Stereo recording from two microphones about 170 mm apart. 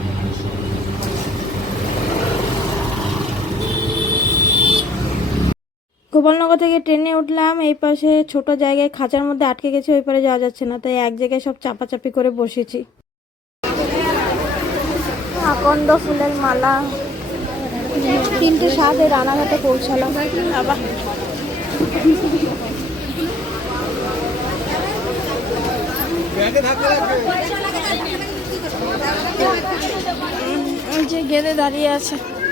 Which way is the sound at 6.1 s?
25° left (ahead or behind).